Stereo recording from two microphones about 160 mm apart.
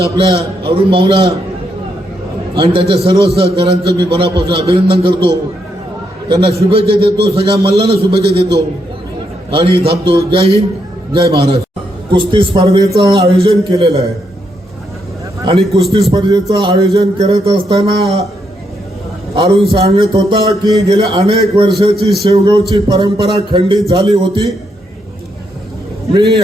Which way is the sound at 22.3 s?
30° right (ahead or behind).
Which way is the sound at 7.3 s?
35° right (ahead or behind).